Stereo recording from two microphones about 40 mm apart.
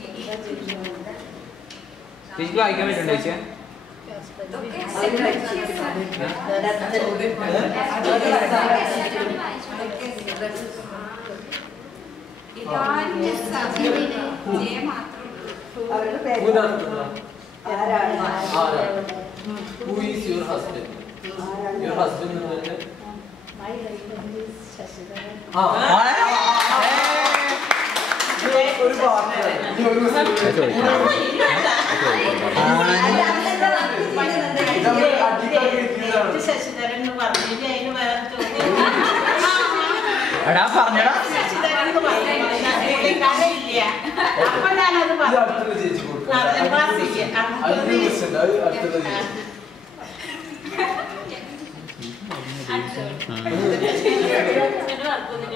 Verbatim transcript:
Physical आई comment करना है तो who is your husband? Your husband is my husband is Shashidhar. हाँ ये एक बात है ये एक अड़ा പറഞ്ഞടാ ശശിധരൻ പറഞ്ഞു കാണില്ല അപ്പോൾ ഞാൻ അത് പറഞ്ഞു അടുത്ത ചേച്ചി കൊടുക്കാം അതെ വാസിക്ക് അടുത്ത ക്വസ്റ്റ്യൻ അത് അടുത്ത ചേച്ചി അടുത്ത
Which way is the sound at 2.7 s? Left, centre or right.
Centre.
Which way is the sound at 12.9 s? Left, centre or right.
Centre.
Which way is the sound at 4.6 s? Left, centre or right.
Centre.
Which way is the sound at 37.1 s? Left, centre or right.
Centre.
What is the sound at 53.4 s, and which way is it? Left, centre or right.
A woman's voice, centre.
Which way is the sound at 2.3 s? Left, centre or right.
Centre.